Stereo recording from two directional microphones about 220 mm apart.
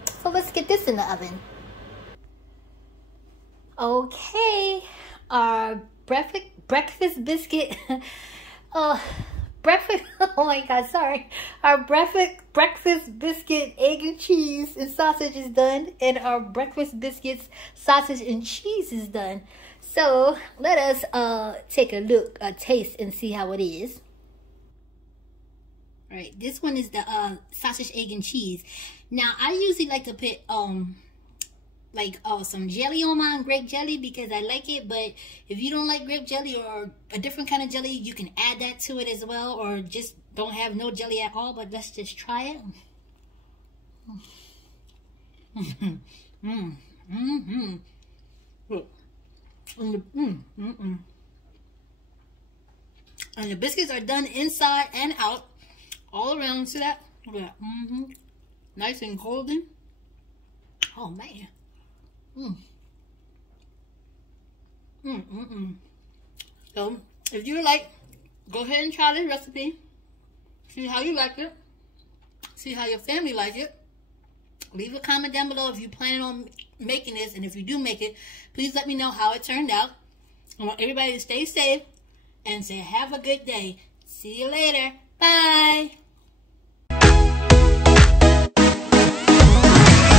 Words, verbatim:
So let's get this in the oven. Okay, our breakfast breakfast biscuit. oh, breakfast. Oh my God, sorry. Our breakfast breakfast biscuit, egg and cheese and sausage is done, and our breakfast biscuits, sausage and cheese is done. So let us uh take a look, a taste, and see how it is. All right, this one is the uh sausage, egg, and cheese. Now I usually like to put um. like oh some jelly on mine, grape jelly, because I like it. But if you don't like grape jelly or a different kind of jelly, you can add that to it as well, or just don't have no jelly at all. But let's just try it. mm, mm, mm. And, the, mm, mm, mm. and the biscuits are done inside and out, all around. See that? Look at that. Mm-hmm. Nice and golden. Oh man. Mm. Mm, mm, mm. So, if you like, go ahead and try this recipe. See how you like it. See how your family likes it. Leave a comment down below if you're planning on making this. And if you do make it, please let me know how it turned out. I want everybody to stay safe and say have a good day. See you later. Bye.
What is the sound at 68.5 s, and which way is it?
Speech, 35° left (ahead or behind).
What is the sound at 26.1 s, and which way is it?
A woman's voice, 35° left (ahead or behind).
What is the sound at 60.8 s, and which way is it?
Speech, 35° left (ahead or behind).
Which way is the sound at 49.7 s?
40° left (ahead or behind).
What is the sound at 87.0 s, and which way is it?
Music, centre (ahead or behind).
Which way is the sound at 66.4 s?
35° left (ahead or behind).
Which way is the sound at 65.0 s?
35° left (ahead or behind).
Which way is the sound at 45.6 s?
30° left (ahead or behind).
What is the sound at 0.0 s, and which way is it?
A woman's voice, 10° left (ahead or behind).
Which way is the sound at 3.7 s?
10° right (ahead or behind).